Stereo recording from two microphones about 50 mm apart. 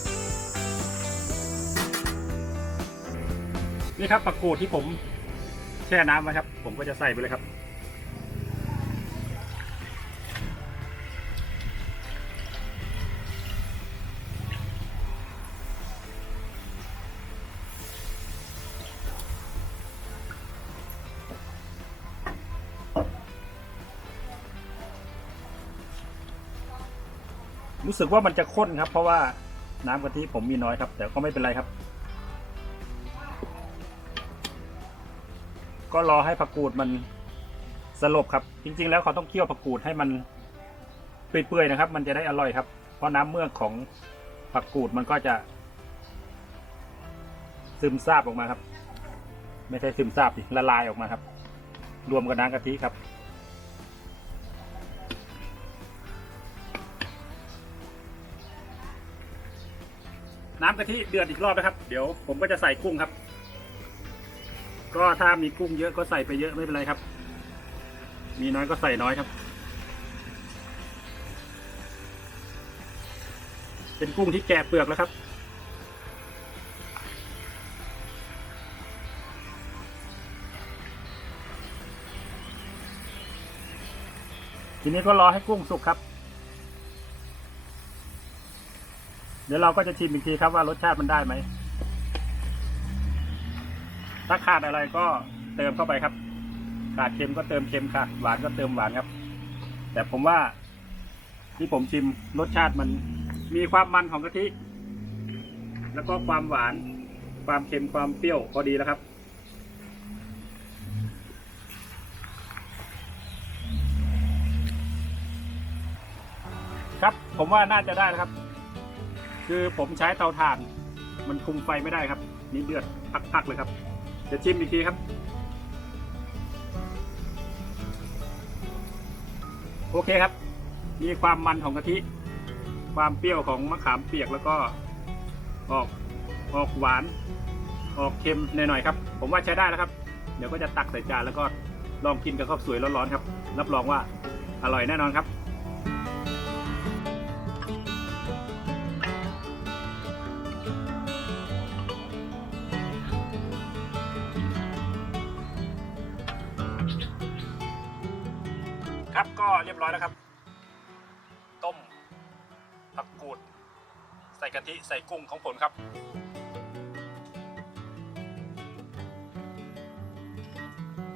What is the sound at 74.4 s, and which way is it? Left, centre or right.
A man's voice, centre.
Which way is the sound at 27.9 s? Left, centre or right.
Right.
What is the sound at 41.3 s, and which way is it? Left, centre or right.
A man's voice, right.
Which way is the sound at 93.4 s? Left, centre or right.
Left.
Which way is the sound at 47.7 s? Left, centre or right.
Right.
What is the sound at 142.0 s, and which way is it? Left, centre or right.
Speech, centre.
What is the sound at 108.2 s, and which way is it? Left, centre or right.
Speech, left.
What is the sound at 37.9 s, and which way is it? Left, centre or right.
Speech, right.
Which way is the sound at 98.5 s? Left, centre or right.
Right.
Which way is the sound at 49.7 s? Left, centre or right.
Right.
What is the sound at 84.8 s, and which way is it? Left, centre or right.
Speech, right.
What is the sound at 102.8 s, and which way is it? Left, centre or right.
A man's voice, left.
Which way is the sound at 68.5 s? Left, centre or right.
Centre.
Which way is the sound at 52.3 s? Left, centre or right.
Right.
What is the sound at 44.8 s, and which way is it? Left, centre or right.
Speech, right.